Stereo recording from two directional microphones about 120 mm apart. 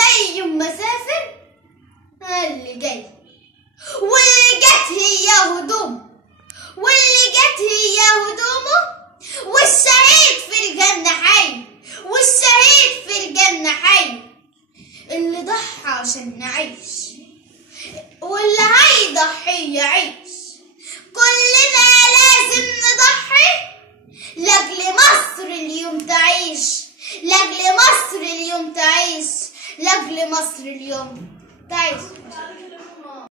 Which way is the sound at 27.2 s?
30° left (ahead or behind).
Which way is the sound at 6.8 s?
30° left (ahead or behind).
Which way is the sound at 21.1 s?
25° left (ahead or behind).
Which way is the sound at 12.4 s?
30° left (ahead or behind).